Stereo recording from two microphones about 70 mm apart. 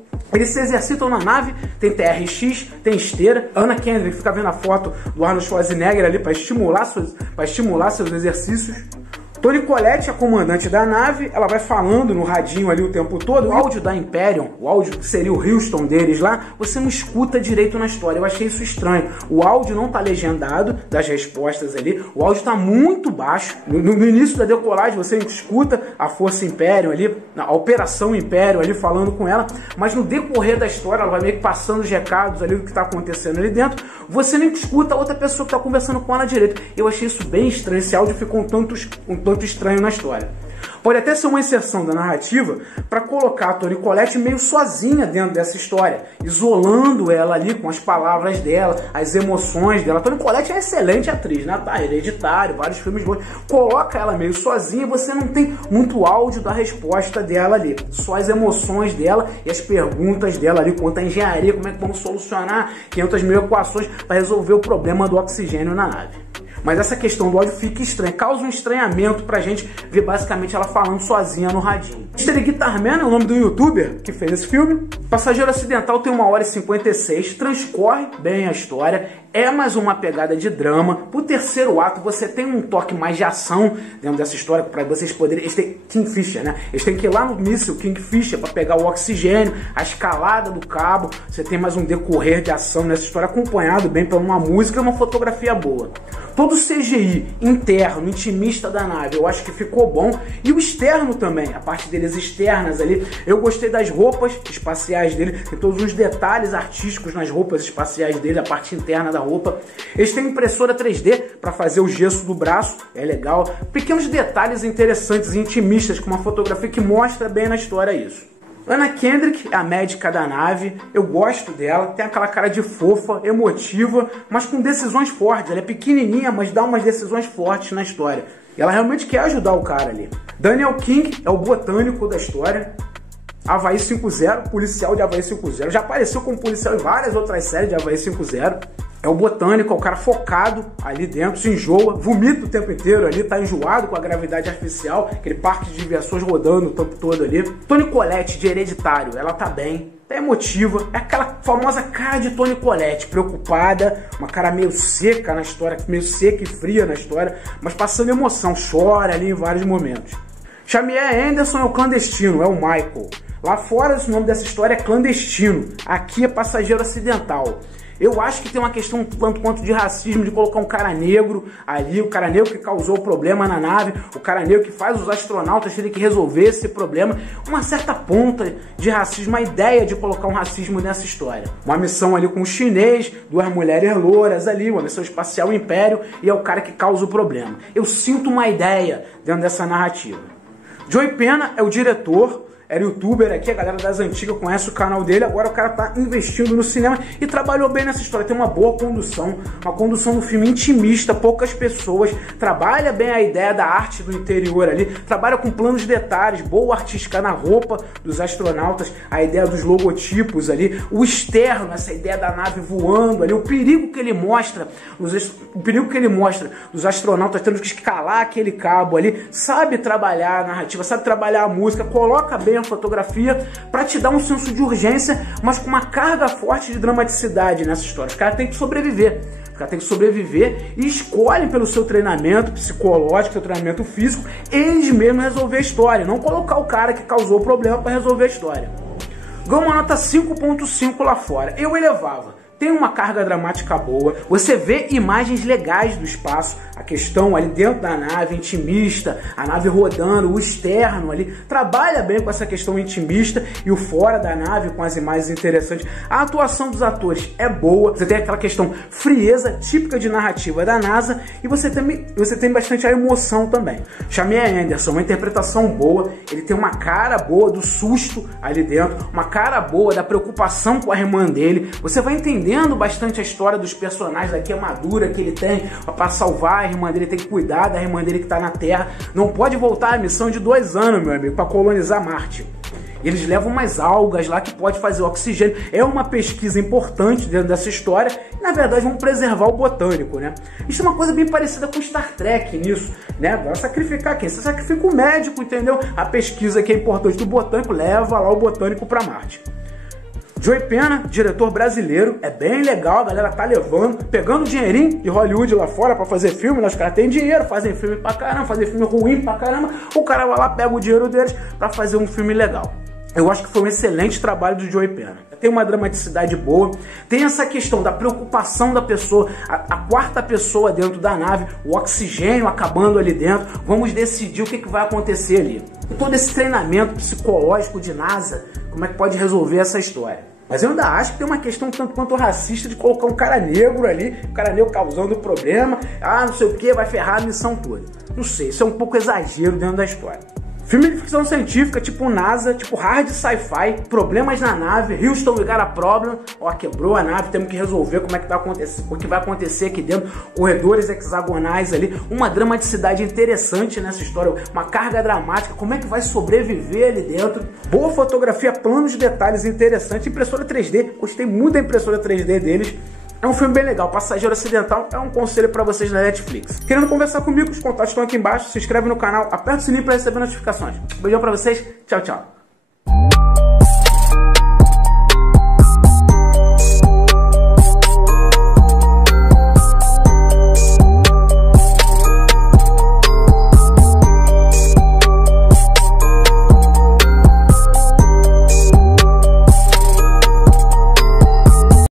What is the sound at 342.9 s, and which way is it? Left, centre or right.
Speech, centre.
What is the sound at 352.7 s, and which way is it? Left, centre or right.
Speech, right.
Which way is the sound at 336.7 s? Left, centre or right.
Right.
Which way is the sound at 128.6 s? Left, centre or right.
Centre.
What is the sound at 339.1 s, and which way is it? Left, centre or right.
A man's voice, right.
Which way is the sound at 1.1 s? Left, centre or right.
Centre.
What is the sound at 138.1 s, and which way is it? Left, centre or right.
Speech, centre.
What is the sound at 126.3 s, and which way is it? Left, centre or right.
Speech, right.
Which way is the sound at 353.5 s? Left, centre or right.
Centre.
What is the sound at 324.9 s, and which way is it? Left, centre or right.
A man's voice, right.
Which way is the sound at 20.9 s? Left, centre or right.
Centre.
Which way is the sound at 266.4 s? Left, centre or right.
Right.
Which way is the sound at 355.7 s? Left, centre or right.
Right.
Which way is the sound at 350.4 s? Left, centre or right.
Right.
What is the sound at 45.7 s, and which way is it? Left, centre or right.
Speech, right.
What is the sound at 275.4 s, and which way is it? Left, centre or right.
Speech, right.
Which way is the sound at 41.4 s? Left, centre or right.
Centre.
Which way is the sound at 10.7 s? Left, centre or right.
Right.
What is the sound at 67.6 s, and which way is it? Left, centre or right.
Speech, right.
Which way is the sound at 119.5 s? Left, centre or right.
Centre.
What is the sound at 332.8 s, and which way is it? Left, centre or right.
A man's voice, right.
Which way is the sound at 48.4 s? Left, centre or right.
Right.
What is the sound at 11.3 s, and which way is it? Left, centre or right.
Speech, centre.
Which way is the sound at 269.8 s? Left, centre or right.
Centre.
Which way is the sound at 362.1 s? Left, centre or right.
Right.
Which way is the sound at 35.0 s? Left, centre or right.
Right.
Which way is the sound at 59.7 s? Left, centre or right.
Right.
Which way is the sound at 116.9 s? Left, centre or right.
Right.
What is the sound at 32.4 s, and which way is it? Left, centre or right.
Speech, right.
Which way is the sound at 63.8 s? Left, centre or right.
Right.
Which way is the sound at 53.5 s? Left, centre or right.
Right.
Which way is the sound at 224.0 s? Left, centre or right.
Right.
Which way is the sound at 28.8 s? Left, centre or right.
Right.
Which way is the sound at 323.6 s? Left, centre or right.
Centre.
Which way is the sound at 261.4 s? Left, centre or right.
Right.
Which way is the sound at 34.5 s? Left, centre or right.
Right.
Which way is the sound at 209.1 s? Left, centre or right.
Right.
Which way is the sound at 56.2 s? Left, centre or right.
Right.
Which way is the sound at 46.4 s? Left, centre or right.
Right.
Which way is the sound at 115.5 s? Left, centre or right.
Centre.